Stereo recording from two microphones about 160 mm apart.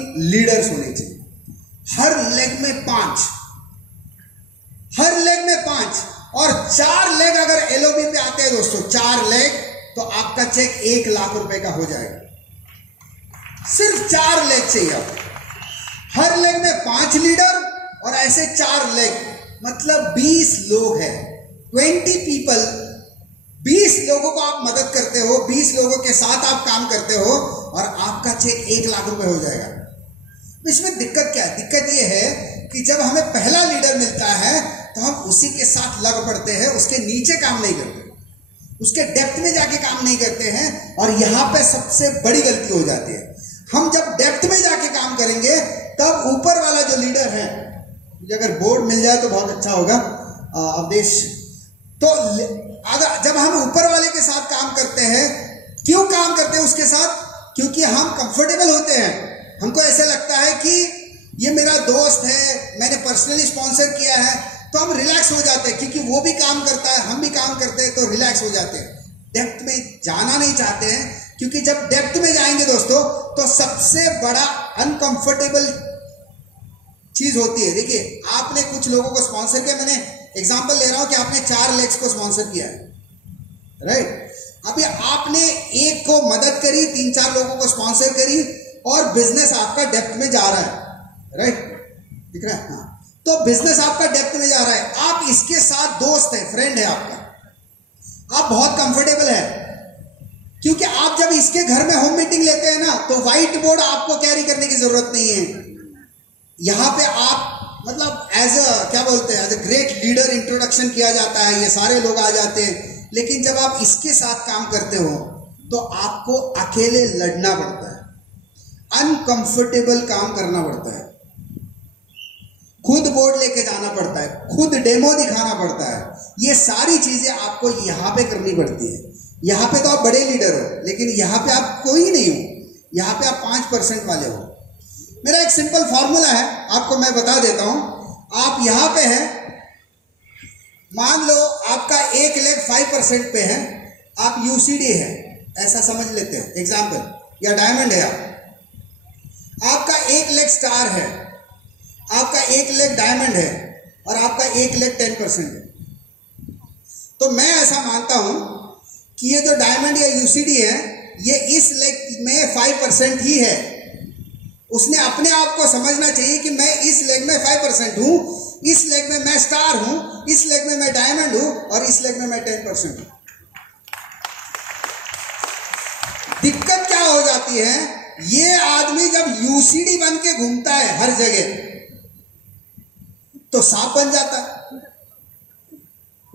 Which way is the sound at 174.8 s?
30° left (ahead or behind).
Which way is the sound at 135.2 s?
45° left (ahead or behind).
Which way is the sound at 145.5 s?
50° left (ahead or behind).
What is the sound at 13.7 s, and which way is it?
A man's voice, 45° left (ahead or behind).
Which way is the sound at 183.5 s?
45° left (ahead or behind).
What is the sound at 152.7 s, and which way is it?
A man's voice, 45° left (ahead or behind).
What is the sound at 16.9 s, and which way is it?
A man's voice, 45° left (ahead or behind).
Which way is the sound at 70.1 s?
45° left (ahead or behind).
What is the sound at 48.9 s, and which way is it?
A man's voice, 45° left (ahead or behind).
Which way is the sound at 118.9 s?
45° left (ahead or behind).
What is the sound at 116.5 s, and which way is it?
A man's voice, 45° left (ahead or behind).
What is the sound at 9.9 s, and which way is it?
A man's voice, 45° left (ahead or behind).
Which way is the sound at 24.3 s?
45° left (ahead or behind).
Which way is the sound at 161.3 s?
45° left (ahead or behind).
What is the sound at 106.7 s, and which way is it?
A woman's voice, 45° left (ahead or behind).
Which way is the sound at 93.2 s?
45° left (ahead or behind).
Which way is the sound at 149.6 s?
45° left (ahead or behind).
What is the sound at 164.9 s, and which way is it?
Speech, 45° left (ahead or behind).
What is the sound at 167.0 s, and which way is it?
Speech, 45° left (ahead or behind).